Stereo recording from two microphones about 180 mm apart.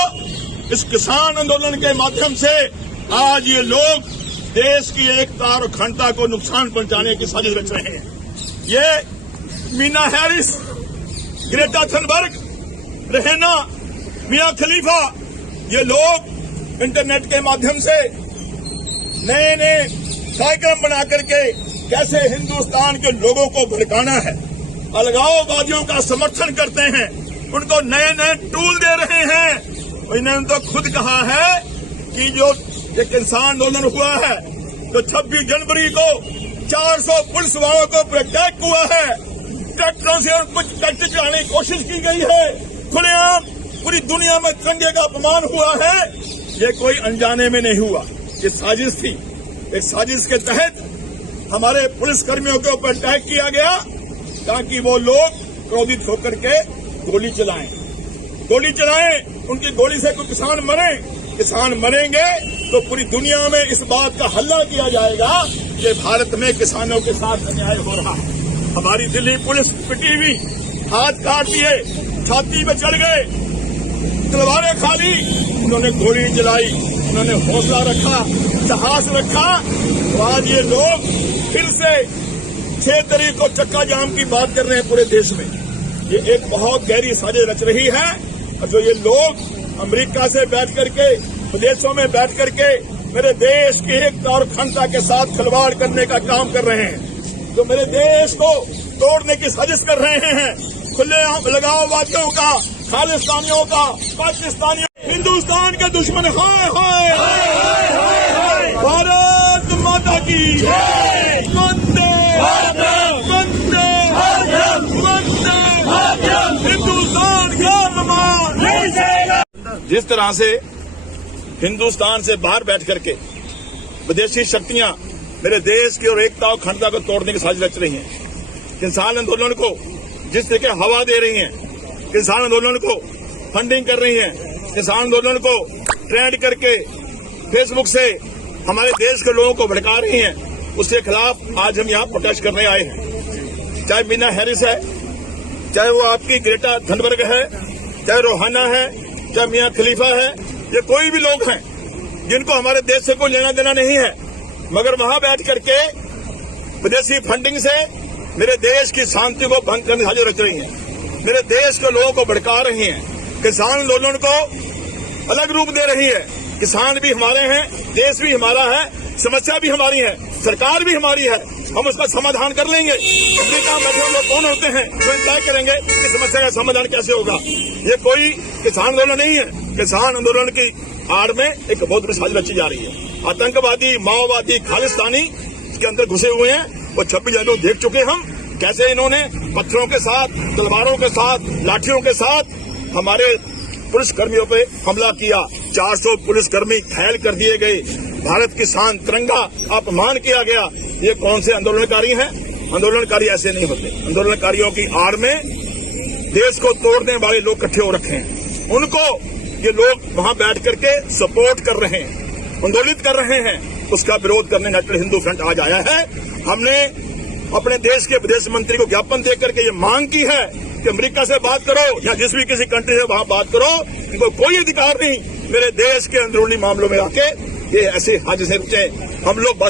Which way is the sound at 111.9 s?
15° left (ahead or behind).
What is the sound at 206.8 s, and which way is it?
A man's voice, 15° left (ahead or behind).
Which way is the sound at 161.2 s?
15° left (ahead or behind).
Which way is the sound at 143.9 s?
15° left (ahead or behind).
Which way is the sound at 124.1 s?
20° left (ahead or behind).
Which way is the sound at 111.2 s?
50° left (ahead or behind).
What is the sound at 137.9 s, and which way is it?
A man's voice, 15° left (ahead or behind).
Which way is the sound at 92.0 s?
10° left (ahead or behind).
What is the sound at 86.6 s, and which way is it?
A man's voice, 10° left (ahead or behind).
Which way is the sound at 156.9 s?
15° left (ahead or behind).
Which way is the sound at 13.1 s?
10° left (ahead or behind).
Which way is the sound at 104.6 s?
15° left (ahead or behind).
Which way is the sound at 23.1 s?
5° left (ahead or behind).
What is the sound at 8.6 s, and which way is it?
Speech, 10° left (ahead or behind).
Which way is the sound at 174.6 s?
15° left (ahead or behind).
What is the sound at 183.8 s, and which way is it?
A man's voice, 15° left (ahead or behind).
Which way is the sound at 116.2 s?
Centre (ahead or behind).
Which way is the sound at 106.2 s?
90° left.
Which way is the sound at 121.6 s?
20° left (ahead or behind).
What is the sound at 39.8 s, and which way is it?
A man's voice, 10° left (ahead or behind).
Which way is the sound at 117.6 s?
10° left (ahead or behind).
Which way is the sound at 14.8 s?
35° left (ahead or behind).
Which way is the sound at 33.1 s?
15° left (ahead or behind).